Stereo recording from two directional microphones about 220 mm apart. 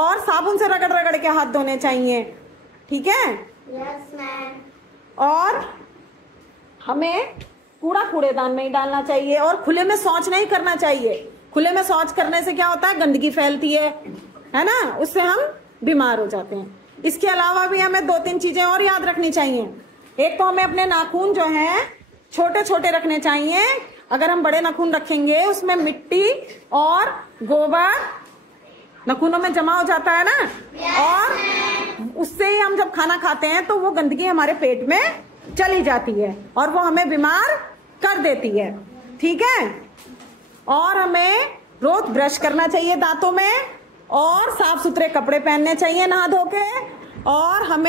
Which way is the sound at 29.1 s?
10° right (ahead or behind).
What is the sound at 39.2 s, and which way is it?
A woman's voice, 5° right (ahead or behind).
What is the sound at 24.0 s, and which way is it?
A woman's voice, 15° right (ahead or behind).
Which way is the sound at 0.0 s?
10° right (ahead or behind).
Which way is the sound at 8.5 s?
5° right (ahead or behind).